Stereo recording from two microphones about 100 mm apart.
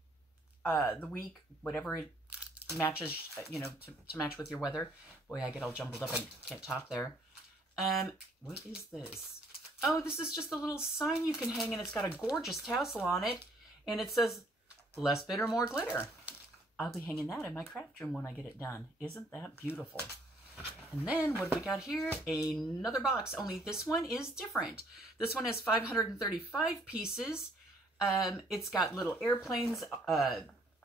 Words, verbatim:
uh, the week, whatever it matches, you know, to, to match with your weather. Boy, I get all jumbled up. I can't talk there. Um, what is this? Oh, this is just a little sign you can hang, and it's got a gorgeous tassel on it. And it says, less bitter, more glitter. I'll be hanging that in my craft room when I get it done. Isn't that beautiful? And then what have we got here? Another box, only this one is different. This one has five hundred thirty-five pieces. Um, it's got little airplanes uh,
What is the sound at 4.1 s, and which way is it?
Speech, 10° right (ahead or behind).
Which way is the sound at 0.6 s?
15° left (ahead or behind).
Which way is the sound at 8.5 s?
5° right (ahead or behind).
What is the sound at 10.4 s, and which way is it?
Speech, 10° right (ahead or behind).